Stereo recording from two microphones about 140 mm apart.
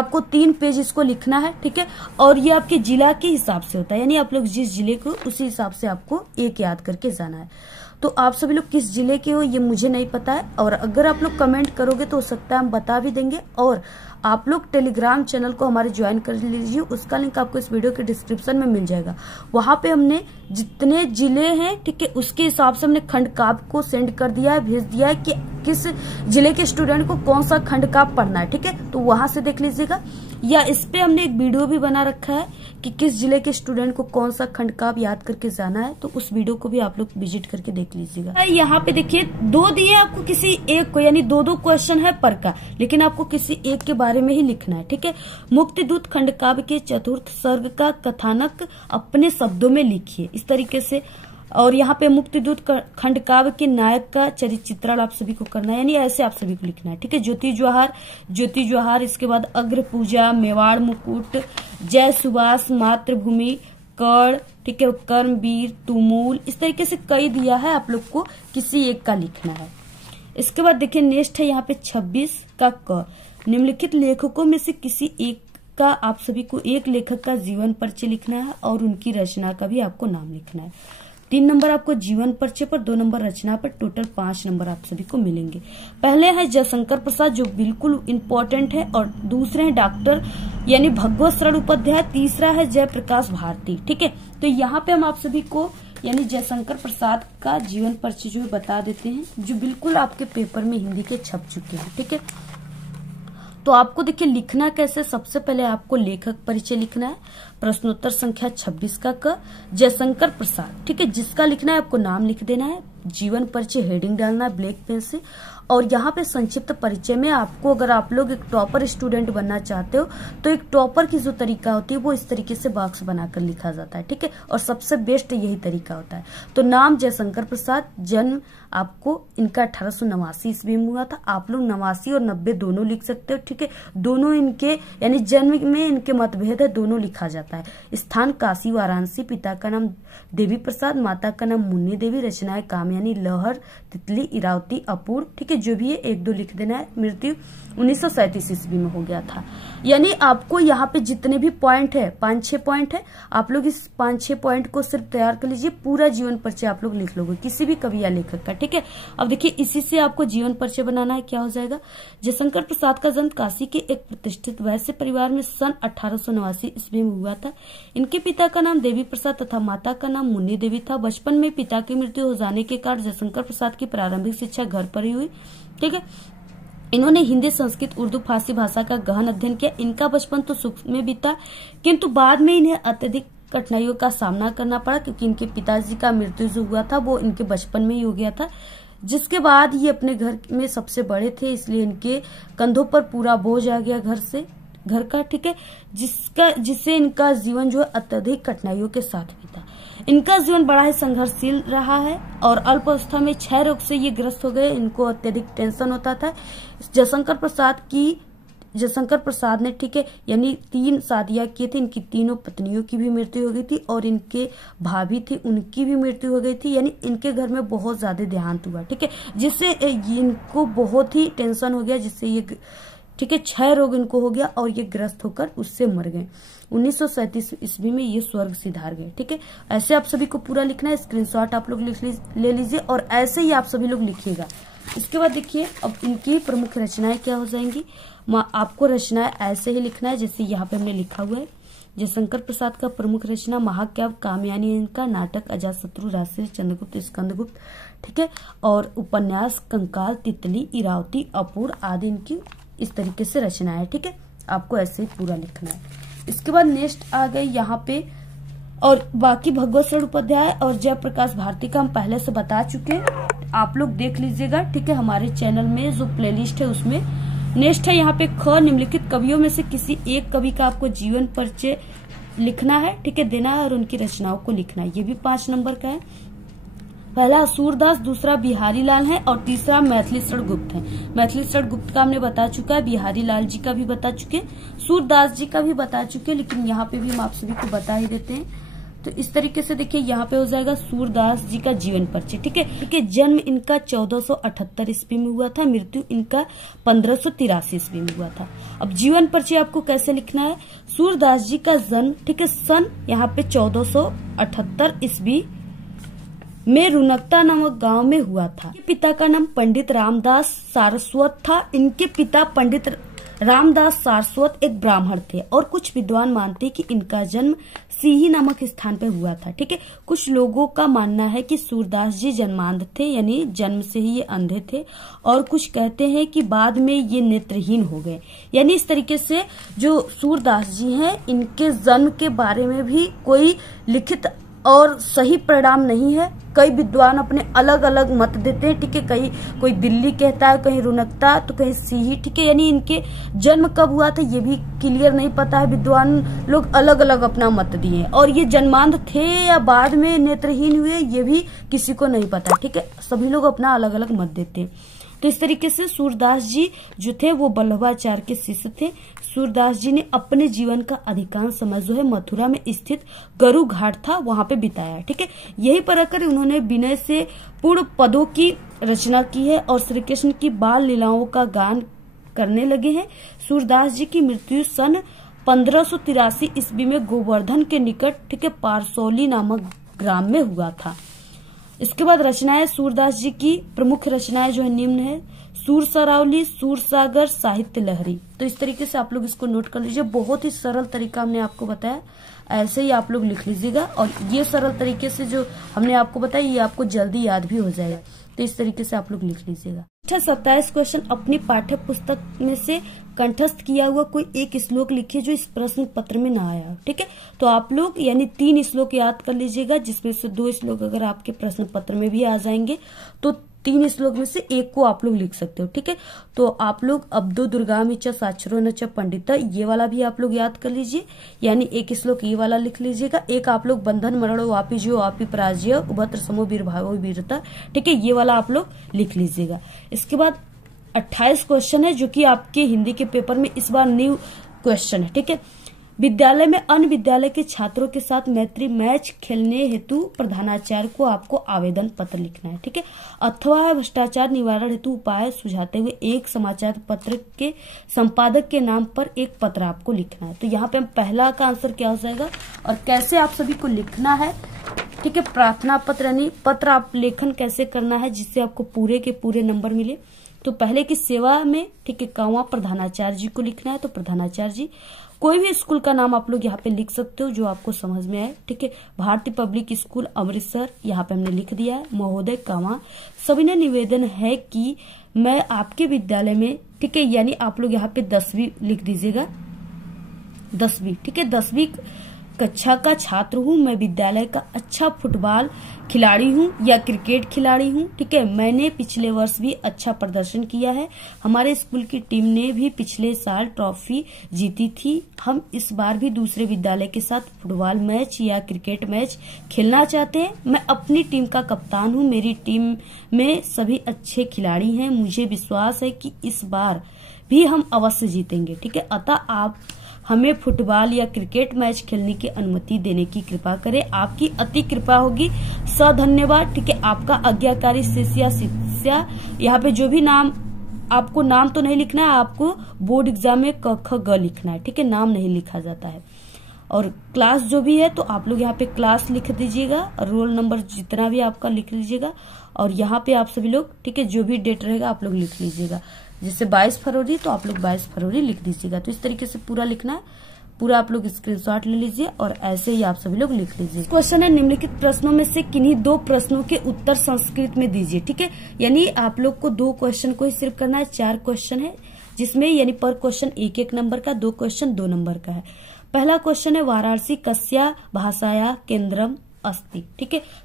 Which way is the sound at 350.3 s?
25° right (ahead or behind).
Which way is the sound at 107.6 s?
45° right (ahead or behind).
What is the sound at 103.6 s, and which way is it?
A woman's voice, 35° right (ahead or behind).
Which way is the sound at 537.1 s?
30° right (ahead or behind).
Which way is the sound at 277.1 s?
45° right (ahead or behind).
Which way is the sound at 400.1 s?
55° right (ahead or behind).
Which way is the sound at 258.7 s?
50° right (ahead or behind).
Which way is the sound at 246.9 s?
30° right (ahead or behind).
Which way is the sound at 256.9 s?
30° right (ahead or behind).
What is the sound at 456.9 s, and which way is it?
Speech, 50° right (ahead or behind).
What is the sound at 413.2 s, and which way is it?
A woman's voice, 35° right (ahead or behind).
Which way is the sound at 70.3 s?
50° right (ahead or behind).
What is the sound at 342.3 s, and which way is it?
Speech, 35° right (ahead or behind).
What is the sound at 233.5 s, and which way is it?
A woman's voice, 25° right (ahead or behind).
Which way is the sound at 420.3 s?
35° right (ahead or behind).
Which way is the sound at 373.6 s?
65° right (ahead or behind).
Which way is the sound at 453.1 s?
25° right (ahead or behind).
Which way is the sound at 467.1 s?
45° right (ahead or behind).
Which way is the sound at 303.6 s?
60° right (ahead or behind).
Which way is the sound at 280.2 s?
40° right (ahead or behind).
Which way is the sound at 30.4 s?
40° right (ahead or behind).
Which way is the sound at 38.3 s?
60° right (ahead or behind).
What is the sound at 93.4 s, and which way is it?
A woman's voice, 40° right (ahead or behind).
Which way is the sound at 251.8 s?
30° right (ahead or behind).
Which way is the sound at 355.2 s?
55° right (ahead or behind).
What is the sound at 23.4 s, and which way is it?
A woman's voice, 30° right (ahead or behind).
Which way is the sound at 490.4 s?
55° right (ahead or behind).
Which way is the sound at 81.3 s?
65° right (ahead or behind).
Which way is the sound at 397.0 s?
30° right (ahead or behind).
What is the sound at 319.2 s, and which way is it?
Speech, 55° right (ahead or behind).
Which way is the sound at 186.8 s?
25° right (ahead or behind).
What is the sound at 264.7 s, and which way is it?
A woman's voice, 30° right (ahead or behind).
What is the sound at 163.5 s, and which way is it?
A woman's voice, 40° right (ahead or behind).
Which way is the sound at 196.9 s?
35° right (ahead or behind).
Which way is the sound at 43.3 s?
35° right (ahead or behind).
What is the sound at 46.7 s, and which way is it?
A woman's voice, 45° right (ahead or behind).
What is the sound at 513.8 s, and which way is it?
A woman's voice, 50° right (ahead or behind).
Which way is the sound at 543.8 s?
65° right (ahead or behind).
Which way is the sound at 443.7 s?
50° right (ahead or behind).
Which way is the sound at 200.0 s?
45° right (ahead or behind).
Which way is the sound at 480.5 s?
65° right (ahead or behind).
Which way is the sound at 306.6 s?
55° right (ahead or behind).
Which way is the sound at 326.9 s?
45° right (ahead or behind).